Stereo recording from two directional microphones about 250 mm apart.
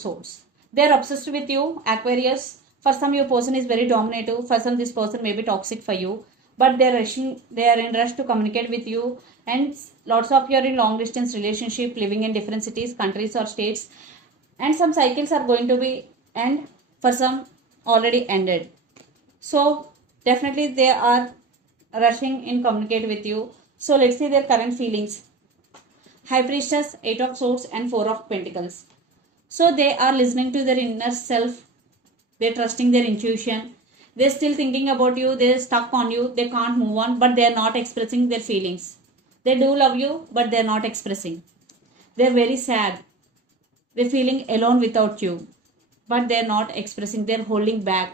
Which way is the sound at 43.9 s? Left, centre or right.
Right.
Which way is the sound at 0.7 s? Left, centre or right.
Right.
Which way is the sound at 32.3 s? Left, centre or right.
Right.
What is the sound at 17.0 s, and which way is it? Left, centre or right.
A woman's voice, right.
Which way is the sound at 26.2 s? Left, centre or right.
Right.